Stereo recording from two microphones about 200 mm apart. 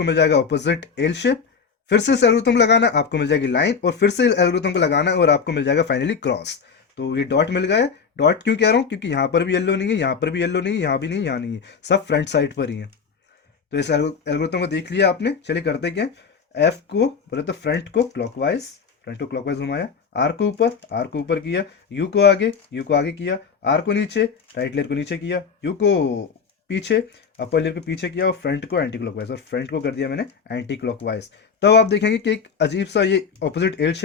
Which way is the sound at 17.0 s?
60° left (ahead or behind).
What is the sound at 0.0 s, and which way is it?
Speech, 60° left (ahead or behind).